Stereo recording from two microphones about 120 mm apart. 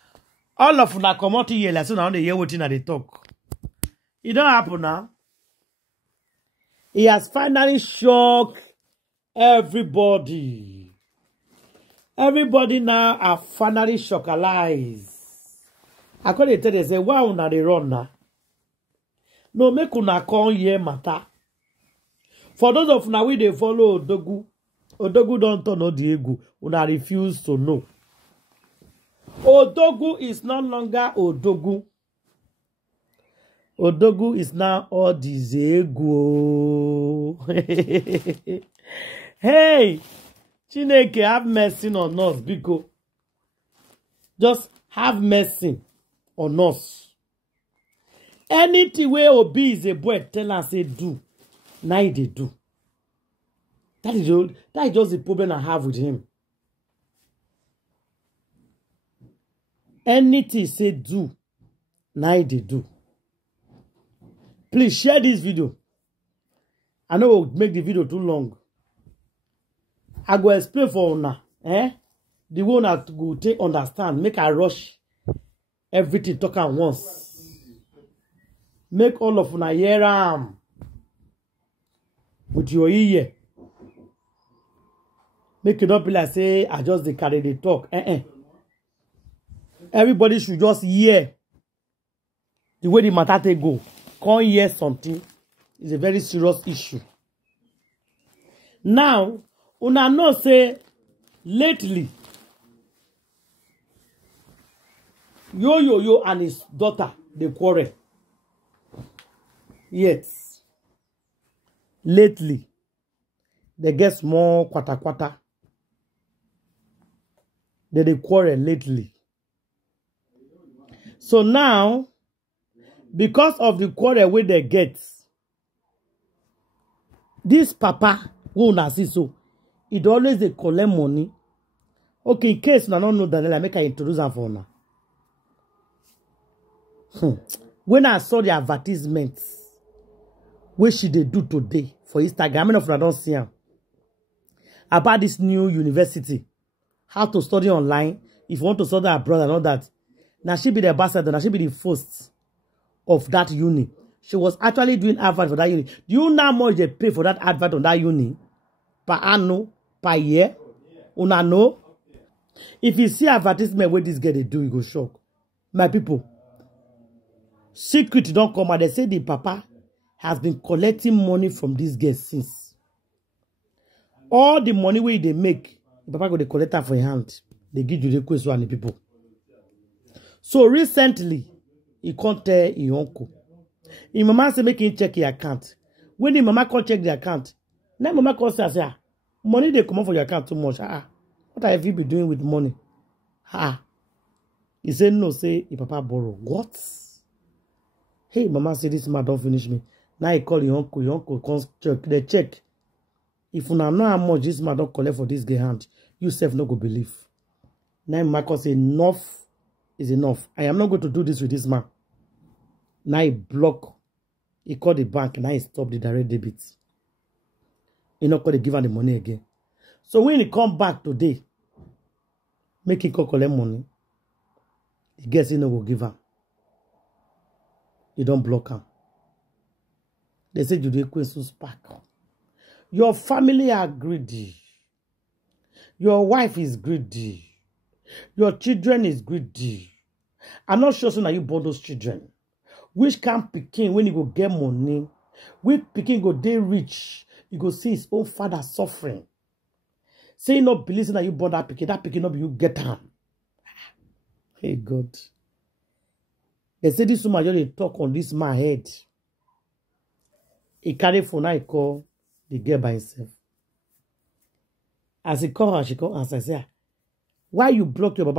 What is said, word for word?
All of na come out here, like so now they hear what they talk. It don't happen now. He has finally shocked everybody. Everybody now are finally shockalized. I couldn't tell they say, why una they run now? No, make una come here matter. For those of now we they follow Odogu. Odogu don't turn no Diego. Una refuse to know. Odogu is no longer Odogu. Odogu is now all Diego. Hey, Chineke, have mercy on us, because just have mercy on us. Anything where Obi is a boy, tell us say do. Now they do. That is, all, that is just the problem I have with him. Anything say do. Now they do. Please share this video. I know we'll make the video too long. I go explain for now. Eh? The one that go take understand. Make I rush everything talk at once. Make all of una hear am with your ear. Make it not be like say I just dey carry the talk. Eh eh. Everybody should just hear the way the matter take go. Can't hear something. It's a very serious issue. Now, una know say lately, Yo Yo Yo and his daughter they quarrel. Yes. Lately, they get more kwata kwata. They they quarrel lately. So now, because of the quarrel where they get, this papa who na see so, it always they collect money. Okay, in case na don't know that, I make I introduce her for now. Hmm. When I saw the advertisements, what should they do today for Instagram? I mean, if I don't see them about this new university, how to study online. If you want to study abroad and all that, now she be the ambassador. Now she be the first of that uni. She was actually doing advert for that uni. Do you know how much they pay for that advert on that uni? Per anno, per year? Una know? If you see advertisement where this girl they do, you go shock. My people, secret don't come out. They say the papa has been collecting money from this girl since. All the money where they make, the papa got the collector for your hand. They give you the question and the people. So recently, he can't tell his uncle. His mama say make him check his account. When the mama can't check the account, now mama calls say, ah, money they come out for your account too much. Ah, what have you been doing with money? Ah, he said no. Say his papa borrow. What? Hey, mama say this man don't finish me. Now he call your uncle. Your uncle comes check the check. If you know how much this man don't collect for this girl hand, you self not go believe. Now Michael say enough is enough. I am not going to do this with this man. Now he block. He called the bank. Now he stopped the direct debit. He not going to give her the money again. So when he come back today, make him collect money. He guess he no go give her. He don't block her. They say you do question spark. Your family are greedy. Your wife is greedy. Your children is greedy. I'm not sure so now you born those children. Which can Pikin when you go get money? Which Pikin go dey rich? You go see his own father suffering. Say you not believe that you born that Pikin. That Pikin not be you get him. Hey God. They say this woman just talk on this man head. He carry phone now he call the girl by himself. As he call her, she call answer. Say, why you block your baba?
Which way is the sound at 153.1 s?
35° right (ahead or behind).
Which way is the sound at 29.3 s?
50° right (ahead or behind).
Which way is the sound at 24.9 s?
40° right (ahead or behind).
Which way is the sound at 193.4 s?
35° right (ahead or behind).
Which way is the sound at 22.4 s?
45° right (ahead or behind).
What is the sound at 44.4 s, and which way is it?
Speech, 45° right (ahead or behind).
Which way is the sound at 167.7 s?
30° right (ahead or behind).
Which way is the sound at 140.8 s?
35° right (ahead or behind).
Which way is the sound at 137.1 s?
30° right (ahead or behind).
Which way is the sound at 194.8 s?
35° right (ahead or behind).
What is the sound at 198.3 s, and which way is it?
Speech, 35° right (ahead or behind).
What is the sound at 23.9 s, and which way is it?
Speech, 60° right (ahead or behind).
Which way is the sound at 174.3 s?
35° right (ahead or behind).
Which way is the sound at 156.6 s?
25° right (ahead or behind).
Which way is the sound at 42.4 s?
60° right (ahead or behind).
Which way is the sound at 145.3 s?
30° right (ahead or behind).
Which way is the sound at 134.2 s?
35° right (ahead or behind).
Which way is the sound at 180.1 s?
40° right (ahead or behind).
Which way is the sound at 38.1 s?
15° right (ahead or behind).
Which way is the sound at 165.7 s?
35° right (ahead or behind).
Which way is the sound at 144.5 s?
30° right (ahead or behind).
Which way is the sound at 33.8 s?
35° right (ahead or behind).